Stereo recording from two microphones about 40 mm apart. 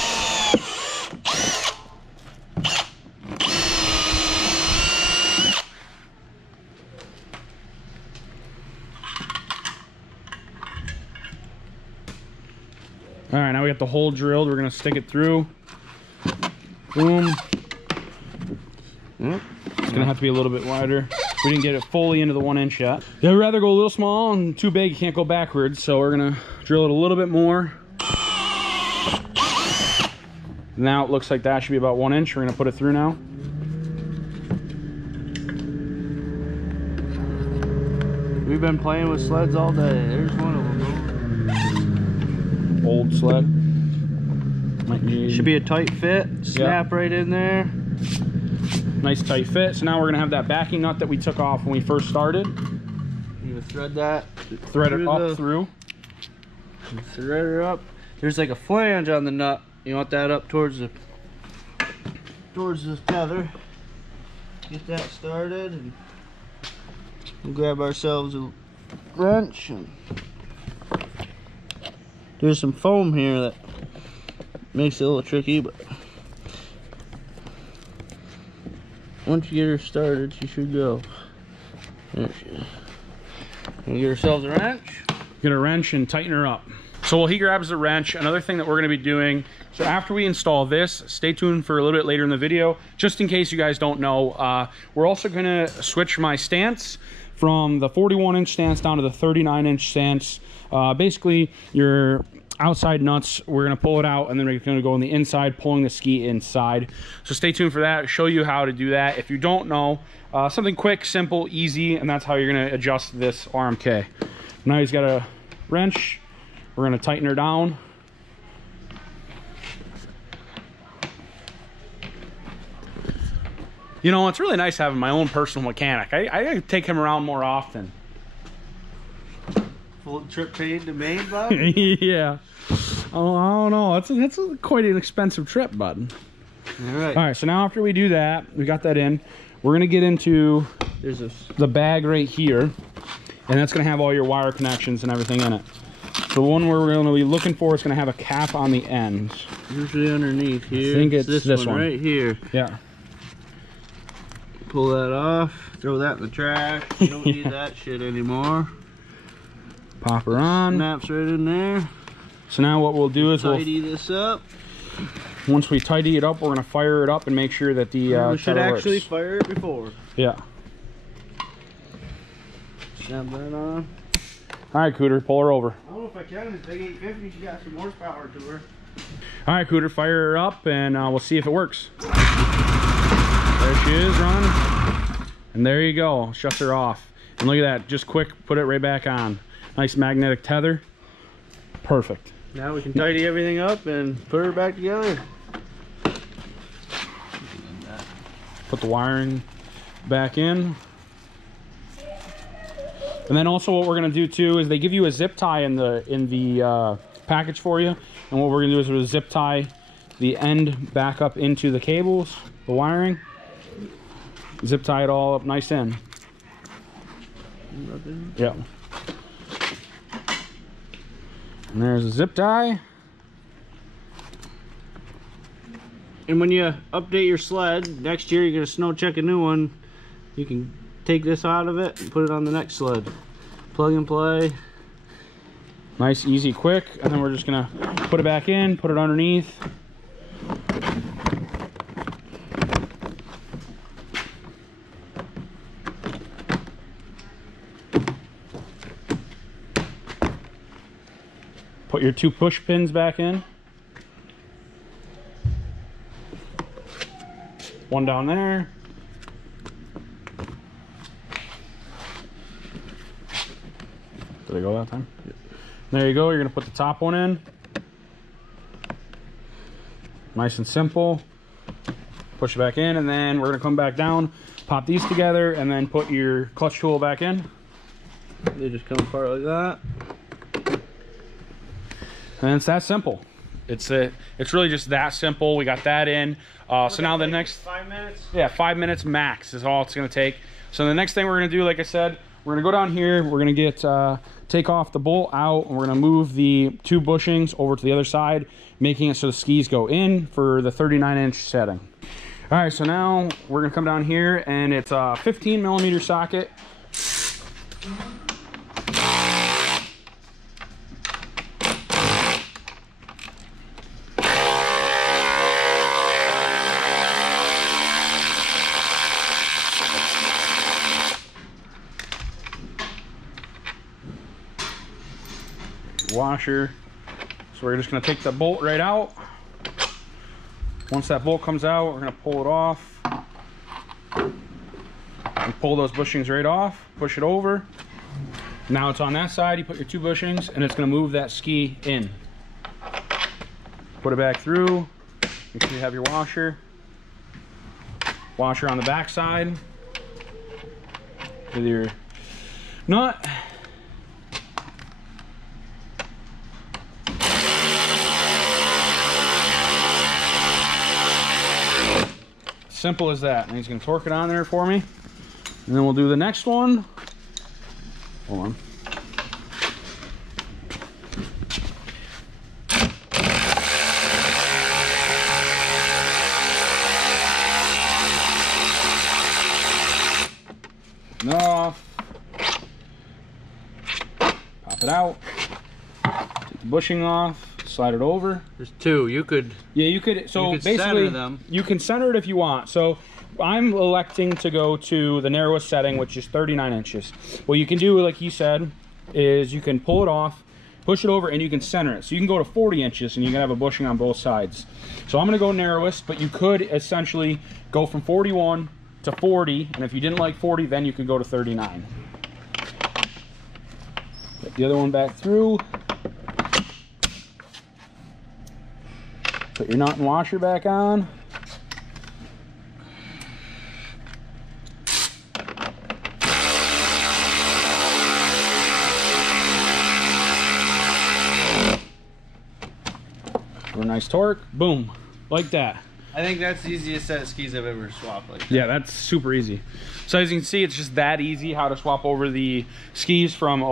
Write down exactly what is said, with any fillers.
All right, now we got the hole drilled. We're gonna stick it through. Boom. It's gonna have to be a little bit wider. We didn't get it fully into the one inch yet. Yeah, I'd rather go a little small and too big, you can't go backwards. So we're gonna drill it a little bit more. Now it looks like that should be about one inch. We're gonna put it through now. We've been playing with sleds all day. There's one of them. Old sled. Might need... Should be a tight fit. Snap yep. right in there. Nice tight fit. So now we're gonna have that backing nut that we took off when we first started. You gonna thread that. Thread it up the... through. Thread it up. There's like a flange on the nut. You want that up towards the towards the tether. Get that started, and we'll grab ourselves a wrench. And there's some foam here that makes it a little tricky, but once you get her started, she should go. There she is. We'll get ourselves a wrench. Get a wrench and tighten her up. So while he grabs the wrench, another thing that we're going to be doing, so after we install this, stay tuned for a little bit later in the video, just in case you guys don't know, uh, we're also going to switch my stance from the forty-one inch stance down to the thirty-nine inch stance. Uh, basically, your outside nuts, we're going to pull it out, and then we're going to go on the inside, pulling the ski inside. So stay tuned for that. I'll show you how to do that. If you don't know, uh, something quick, simple, easy, and that's how you're going to adjust this R M K. Now he's got a wrench. We're going to tighten her down. You know, it's really nice having my own personal mechanic. I, I take him around more often. Full trip paid to Maine, bud? Yeah. Oh, I don't know. It's, it's a, quite an expensive trip, bud. All right. All right, so now after we do that, we got that in, we're going to get into There's a, the bag right here, and that's going to have all your wire connections and everything in it. The one where we're going to be looking for is going to have a cap on the ends. Usually underneath here. I think it's this, this one, one right here. Yeah. Pull that off. Throw that in the trash. You don't yeah. need that shit anymore. Pop her on. Snaps right in there. So now what we'll do is tidy we'll, this up. Once we tidy it up, we're going to fire it up and make sure that the uh, we should actually works. fire it before. Yeah. Snap that on. All right, Cooter, pull her over. I don't know if I can. This big eight fifty, she got some horsepower to her. All right, Cooter, fire her up, and uh, we'll see if it works. There she is running. And there you go. Shut her off. And look at that. Just quick, put it right back on. Nice magnetic tether. Perfect. Now we can tidy everything up and put her back together. Put the wiring back in. And then also what we're going to do too is they give you a zip tie in the in the uh, package for you. And what we're going to do is we'll zip tie the end back up into the cables, the wiring. Zip tie it all up nice in. Yeah. And there's a zip tie. And when you update your sled, next year you're going to snow check a new one, you can take this out of it and put it on the next sled. Plug and play. Nice, easy, quick. And then we're just going to put it back in, put it underneath. Put your two push pins back in. One down there. Did I go that time? Yep. There you go. You're going to put the top one in. Nice and simple. Push it back in, and then we're going to come back down, pop these together, and then put your clutch tool back in. They just come apart like that. And it's that simple. It's a, it's really just that simple. We got that in. Uh, so now the next five minutes. Yeah, five minutes max is all it's going to take. So the next thing we're going to do, like I said, we're going to go down here. We're going to get uh, take off the bolt out, and we're going to move the two bushings over to the other side, making it so the skis go in for the thirty-nine inch setting. All right, so now we're going to come down here, and it's a fifteen millimeter socket. Washer. So we're just going to take the bolt right out. Once that bolt comes out, we're going to pull it off and pull those bushings right off, push it over. Now it's on that side. You put your two bushings, and it's going to move that ski in. Put it back through. Make sure you have your washer. Washer on the back side with your nut. Simple as that. And he's going to torque it on there for me, and then we'll do the next one. Hold on. Off. Pop it out. Take the bushing off. Slide it over. There's two. You could. Yeah, you could. So you could basically, center them. You can center it if you want. So I'm electing to go to the narrowest setting, which is thirty-nine inches. What you can do, like he said, is you can pull it off, push it over, and you can center it. So you can go to forty inches, and you can have a bushing on both sides. So I'm going to go narrowest, but you could essentially go from forty-one to forty, and if you didn't like forty, then you could go to thirty-nine. Put the other one back through. Put your nut and washer back on. For a nice torque, boom, like that. I think that's the easiest set of skis I've ever swapped like that. Yeah, that's super easy. So as you can see, it's just that easy how to swap over the skis from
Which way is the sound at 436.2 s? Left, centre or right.
Right.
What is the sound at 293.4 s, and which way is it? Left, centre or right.
Speech, right.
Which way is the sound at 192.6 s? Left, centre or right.
Right.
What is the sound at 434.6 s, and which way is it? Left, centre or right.
A man's voice, right.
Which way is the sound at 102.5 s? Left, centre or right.
Right.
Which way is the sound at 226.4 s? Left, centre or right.
Right.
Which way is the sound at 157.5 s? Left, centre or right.
Right.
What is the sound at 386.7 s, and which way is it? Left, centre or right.
Speech, right.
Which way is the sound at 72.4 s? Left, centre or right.
Right.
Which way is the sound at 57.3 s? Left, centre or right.
Right.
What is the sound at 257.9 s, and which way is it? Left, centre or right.
Speech, right.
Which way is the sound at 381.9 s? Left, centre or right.
Centre.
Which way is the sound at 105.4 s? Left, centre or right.
Right.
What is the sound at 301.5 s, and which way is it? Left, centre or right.
Speech, right.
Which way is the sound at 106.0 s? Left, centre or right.
Right.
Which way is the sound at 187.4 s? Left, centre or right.
Centre.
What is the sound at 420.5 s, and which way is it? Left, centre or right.
Speech, centre.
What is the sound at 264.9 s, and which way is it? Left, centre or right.
Speech, centre.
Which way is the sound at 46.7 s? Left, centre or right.
Right.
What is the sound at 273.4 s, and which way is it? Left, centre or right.
Speech, centre.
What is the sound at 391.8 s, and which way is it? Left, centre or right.
Speech, right.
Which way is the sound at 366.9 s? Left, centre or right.
Centre.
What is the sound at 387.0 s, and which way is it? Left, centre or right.
Speech, right.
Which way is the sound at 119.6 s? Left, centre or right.
Centre.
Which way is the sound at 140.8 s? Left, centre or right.
Centre.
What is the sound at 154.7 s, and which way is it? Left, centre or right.
Speech, centre.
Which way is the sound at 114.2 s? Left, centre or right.
Centre.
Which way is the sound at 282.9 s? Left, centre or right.
Right.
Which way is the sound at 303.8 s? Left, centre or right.
Right.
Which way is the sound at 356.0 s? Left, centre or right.
Right.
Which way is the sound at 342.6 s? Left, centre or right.
Right.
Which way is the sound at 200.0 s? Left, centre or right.
Right.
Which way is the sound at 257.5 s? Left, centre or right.
Centre.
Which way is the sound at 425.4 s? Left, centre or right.
Centre.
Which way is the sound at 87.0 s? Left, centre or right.
Centre.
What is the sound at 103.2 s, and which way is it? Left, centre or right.
Speech, right.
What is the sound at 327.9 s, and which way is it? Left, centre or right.
Speech, right.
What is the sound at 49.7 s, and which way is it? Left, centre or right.
Speech, left.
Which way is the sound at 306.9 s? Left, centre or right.
Centre.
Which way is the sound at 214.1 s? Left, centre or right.
Right.